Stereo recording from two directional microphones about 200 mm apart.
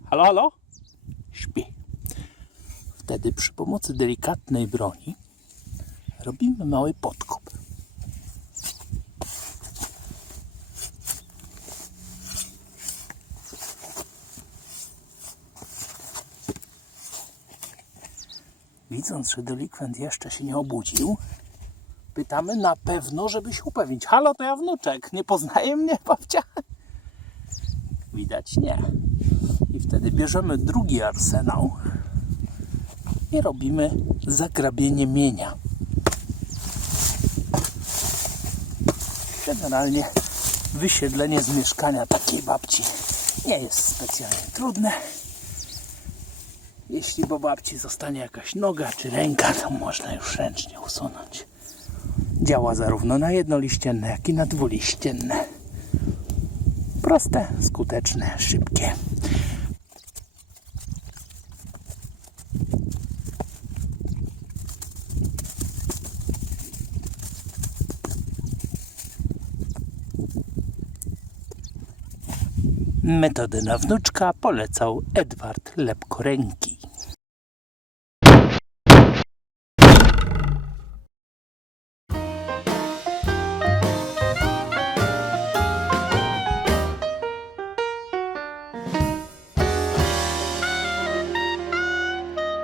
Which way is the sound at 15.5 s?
15° left (ahead or behind).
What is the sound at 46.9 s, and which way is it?
Speech, 15° left (ahead or behind).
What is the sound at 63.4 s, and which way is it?
Clip-clop, 25° left (ahead or behind).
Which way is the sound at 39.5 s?
15° left (ahead or behind).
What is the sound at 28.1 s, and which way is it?
Speech, 20° left (ahead or behind).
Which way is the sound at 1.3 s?
30° left (ahead or behind).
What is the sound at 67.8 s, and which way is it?
Clip-clop, 15° left (ahead or behind).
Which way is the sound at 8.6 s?
30° left (ahead or behind).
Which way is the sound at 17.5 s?
40° left (ahead or behind).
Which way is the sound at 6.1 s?
30° left (ahead or behind).